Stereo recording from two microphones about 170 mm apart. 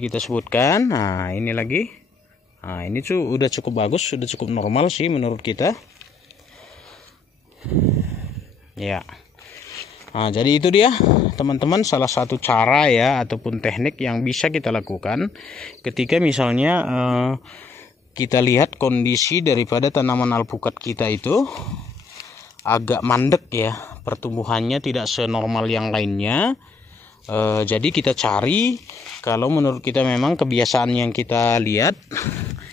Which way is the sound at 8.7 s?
Centre (ahead or behind).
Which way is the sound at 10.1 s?
30° left (ahead or behind).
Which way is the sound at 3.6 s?
35° left (ahead or behind).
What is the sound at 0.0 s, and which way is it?
Speech, 5° left (ahead or behind).